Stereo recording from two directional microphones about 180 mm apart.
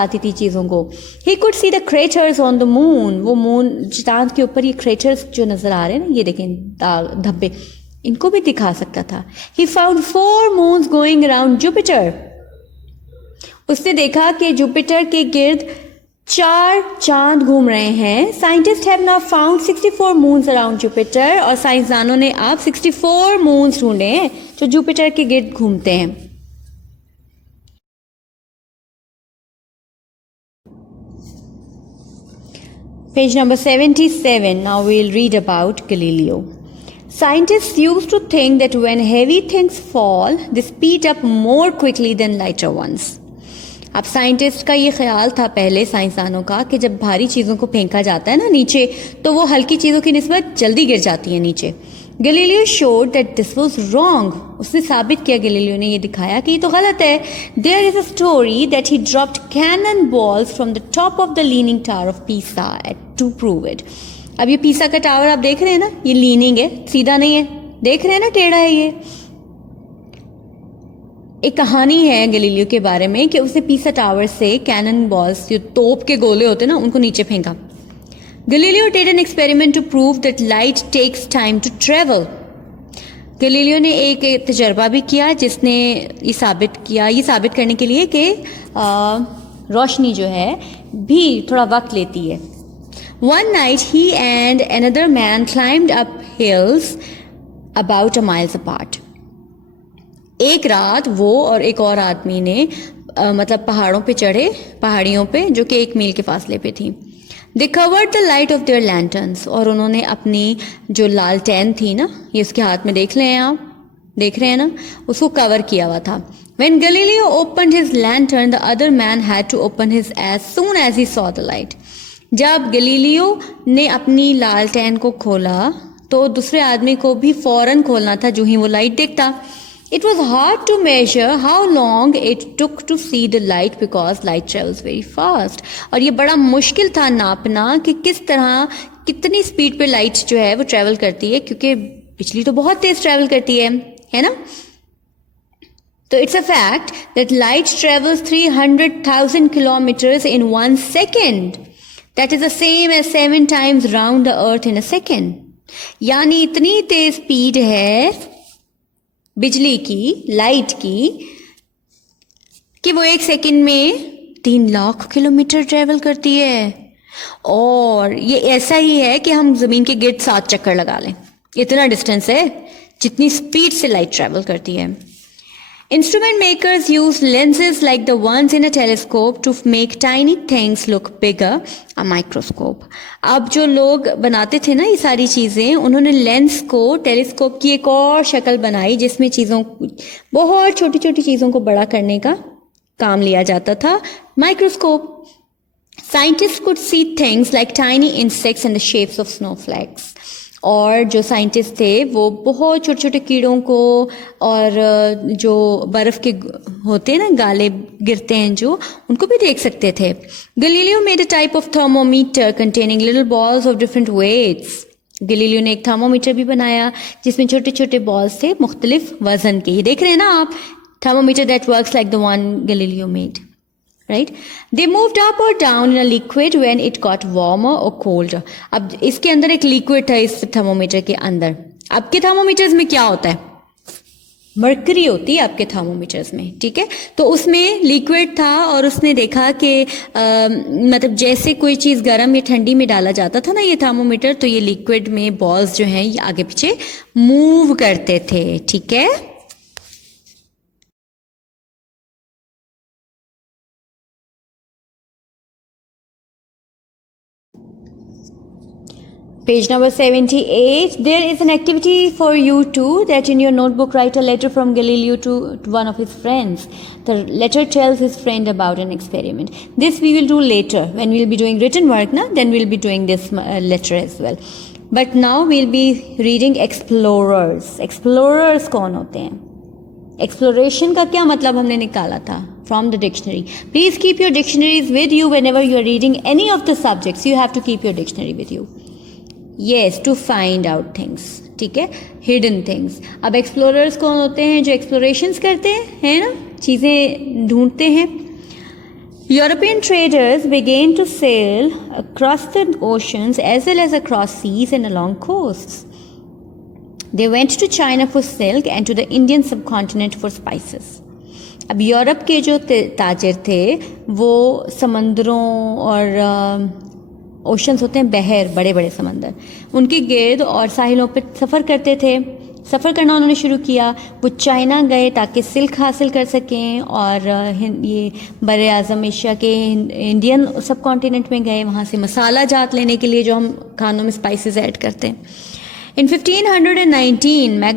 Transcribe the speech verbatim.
आती थी चीज़ों को। He could see the creatures on the moon, वो मून चांद के ऊपर ये क्रेचर्स जो नज़र आ रहे हैं ना, ये देखें दाग धब्बे, इनको भी दिखा सकता था। He found four moons going around Jupiter, उसने देखा कि जुपिटर के गिर्द चार चांद घूम रहे हैं। Scientist have now found sixty four moons around Jupiter, और साइंसदानों ने अब सिक्सटी फोर मून्स ढूंढे हैं जो जुपिटर के गिर्द घूमते हैं। Page number seventy-seven. Now we'll read about Galileo. Scientists used to think that when heavy things fall, they speed up more quickly than lighter ones. अब साइंटिस्ट का ये ख्याल था पहले, साइंसदानों का, कि जब भारी चीज़ों को फेंका जाता है ना नीचे, तो वो हल्की चीज़ों की निस्बत जल्दी गिर जाती हैं नीचे। Galileo showed that this was wrong. उसने साबित किया, गैलीलियो ने ये दिखाया कि ये तो गलत है। There is a story that he dropped cannonballs from the top of the leaning tower of Pisa to prove it. अब ये पीसा का टावर आप देख रहे हैं ना, ये लीनिंग है, सीधा नहीं है, देख रहे हैं ना, टेढ़ा है। ये एक कहानी है गैलीलियो के बारे में कि उसने पीसा टावर से कैनन बॉल्स, जो तोप के गोले होते हैं ना, उनको नीचे फेंका। Galileo did an experiment to prove that light takes time to travel. Galileo ने एक तजर्बा भी किया जिसने ये साबित किया, ये साबित करने के लिए कि रोशनी जो है भी थोड़ा वक्त लेती है। One night he and another man climbed up hills about a miles apart. एक रात वो और एक और आदमी ने आ, मतलब पहाड़ों पे चढ़े, पहाड़ियों पे जो कि एक मील के फासले पे थी। They covered the light of their lanterns, और उन्होंने अपनी जो लालटेन थी ना, ये उसके हाथ में देख लें आप, देख रहे हैं ना, उसको कवर किया हुआ था। When Galileo opened his lantern, the other man had to open his as soon as he saw the light. जब गैलीलियो ने अपनी लालटेन को खोला तो दूसरे आदमी को भी फौरन खोलना था जो ही वो लाइट देखता। It was hard to measure how long it took to see the light because light travels very fast. और ये बड़ा मुश्किल था नापना कि किस तरह, कितनी स्पीड पे लाइट जो है वो ट्रैवल करती है, क्योंकि बिजली तो बहुत तेज ट्रैवल करती है, है ना। तो it's a fact that light travels three hundred thousand kilometers in one second. That is the same as seven times round the earth in a second. यानी इतनी तेज स्पीड है बिजली की, लाइट की, कि वो एक सेकंड में तीन लाख किलोमीटर ट्रेवल करती है। और ये ऐसा ही है कि हम जमीन के गिर्द सात चक्कर लगा लें, इतना डिस्टेंस है जितनी स्पीड से लाइट ट्रेवल करती है। Instrument makers use lenses like the ones in a telescope to make tiny things look bigger, a microscope. अब जो लोग बनाते थे ना ये सारी चीज़ें, उन्होंने लेंस को टेलीस्कोप की एक और शक्ल बनाई जिसमें चीज़ों बहुत छोटी छोटी चीज़ों को बड़ा करने का काम लिया जाता था, microscope. Scientists could see things like tiny insects in the shapes of snowflakes. और जो साइंटिस्ट थे वो बहुत छोटे छोटे कीड़ों को और जो बर्फ़ के होते हैं ना गाले गिरते हैं जो, उनको भी देख सकते थे. Galileo made a type of thermometer containing little balls of different weights. Galileo ने एक थर्मोमीटर भी बनाया जिसमें छोटे छोटे बॉल्स थे मुख्तलिफ वजन के. ये देख रहे हैं ना आप, thermometer that works like the one Galileo made. Right? They moved up or down in a liquid when it got warmer or colder. अब इसके अंदर एक लिक्विड था इस थर्मोमीटर के अंदर. आपके थर्मोमीटर्स में क्या होता है? मरकरी होती है आपके थर्मोमीटर्स में, ठीक है. तो उसमें लिक्विड था और उसने देखा कि मतलब जैसे कोई चीज़ गर्म या ठंडी में डाला जाता था ना ये थर्मोमीटर, तो ये लिक्विड में बॉल्स जो हैं ये आगे पीछे मूव करते थे, ठीक है. Page number seventy-eight. There is an activity for you too, that in your notebook write a letter from Galileo to, to one of his friends. The letter tells his friend about an experiment. This we will do later when we will be doing written work, na? Then we will be doing this uh, letter as well. But now we will be reading explorers. Explorers कौन होते हैं? Exploration का क्या मतलब हमने निकाला था from the dictionary. Please keep your dictionaries with you whenever you are reading any of the subjects. You have to keep your dictionary with you. Yes, to find out things, ठीक है, hidden things. अब explorers कौन होते हैं? जो explorations करते हैं, है ना, चीज़ें ढूंढते हैं. European traders began to sail across the oceans as well as across seas and along coasts. They went to China for silk and to the Indian subcontinent for spices. अब यूरोप के जो ताजिर थे वो समंदरों और ओशंस होते हैं बहर, बड़े बड़े समंदर, उनके गिर्द और साहिलों पर सफ़र करते थे. सफ़र करना उन्होंने शुरू किया. वो चाइना गए ताकि सिल्क हासिल कर सकें और ये बरे आज़म एशिया के इंडियन सब कॉन्टिनेंट में गए वहाँ से मसाला जात लेने के लिए जो हम खानों में स्पाइसेस ऐड करते हैं. In fifteen nineteen,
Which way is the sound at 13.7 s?
45° left (ahead or behind).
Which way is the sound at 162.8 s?
65° left (ahead or behind).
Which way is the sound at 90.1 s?
30° left (ahead or behind).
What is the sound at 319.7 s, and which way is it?
A woman's voice, 55° left (ahead or behind).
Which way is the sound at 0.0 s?
45° left (ahead or behind).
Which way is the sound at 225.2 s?
50° left (ahead or behind).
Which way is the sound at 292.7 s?
55° left (ahead or behind).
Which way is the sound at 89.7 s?
25° left (ahead or behind).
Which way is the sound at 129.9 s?
45° left (ahead or behind).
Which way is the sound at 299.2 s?
60° left (ahead or behind).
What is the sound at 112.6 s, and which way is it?
A woman's voice, 60° left (ahead or behind).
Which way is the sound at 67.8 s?
50° left (ahead or behind).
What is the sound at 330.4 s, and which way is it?
A woman's voice, 35° left (ahead or behind).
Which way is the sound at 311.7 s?
45° left (ahead or behind).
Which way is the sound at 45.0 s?
55° left (ahead or behind).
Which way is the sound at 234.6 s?
40° left (ahead or behind).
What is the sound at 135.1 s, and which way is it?
A woman's voice, 55° left (ahead or behind).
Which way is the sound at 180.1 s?
60° left (ahead or behind).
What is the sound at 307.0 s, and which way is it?
A woman's voice, 50° left (ahead or behind).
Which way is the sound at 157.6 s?
55° left (ahead or behind).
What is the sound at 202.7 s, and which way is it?
A woman's voice, 45° left (ahead or behind).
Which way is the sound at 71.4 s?
55° left (ahead or behind).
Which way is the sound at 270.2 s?
30° left (ahead or behind).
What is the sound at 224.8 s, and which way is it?
A woman's voice, 45° left (ahead or behind).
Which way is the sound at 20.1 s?
30° left (ahead or behind).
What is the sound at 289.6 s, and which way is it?
A woman's voice, 55° left (ahead or behind).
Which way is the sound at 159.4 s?
55° left (ahead or behind).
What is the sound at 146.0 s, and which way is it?
A woman's voice, 50° left (ahead or behind).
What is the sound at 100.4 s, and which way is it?
A woman's voice, 60° left (ahead or behind).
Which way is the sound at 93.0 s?
60° left (ahead or behind).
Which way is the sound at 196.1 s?
60° left (ahead or behind).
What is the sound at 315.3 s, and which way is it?
A woman's voice, 45° left (ahead or behind).